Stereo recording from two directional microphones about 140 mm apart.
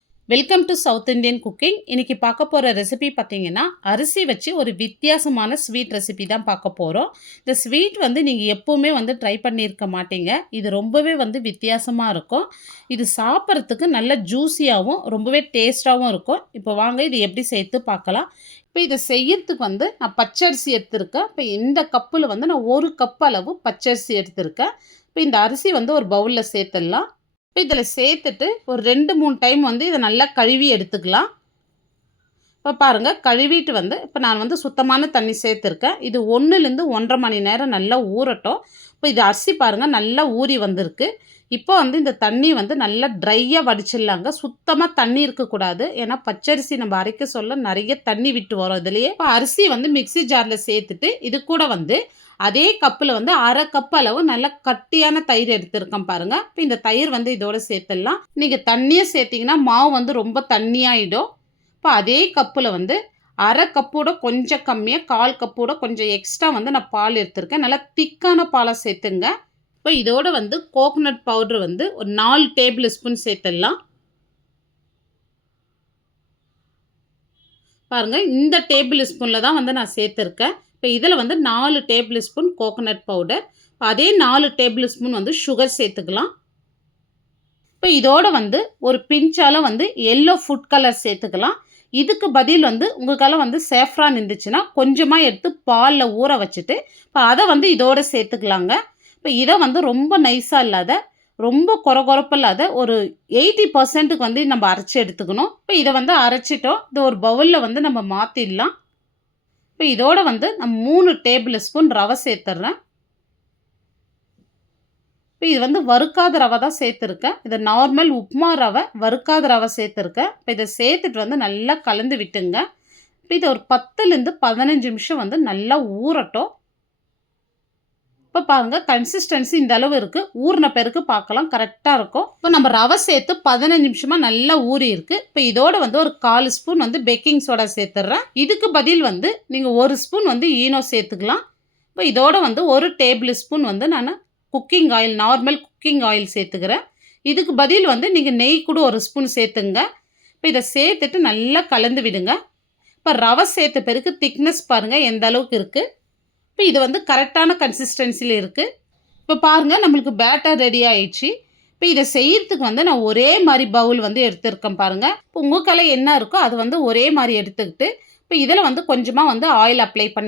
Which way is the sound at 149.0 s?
15° left (ahead or behind).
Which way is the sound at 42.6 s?
20° left (ahead or behind).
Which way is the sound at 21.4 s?
25° left (ahead or behind).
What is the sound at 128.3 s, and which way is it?
Speech, 20° left (ahead or behind).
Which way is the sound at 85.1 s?
15° left (ahead or behind).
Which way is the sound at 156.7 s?
20° left (ahead or behind).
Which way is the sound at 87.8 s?
25° left (ahead or behind).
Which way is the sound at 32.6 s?
25° left (ahead or behind).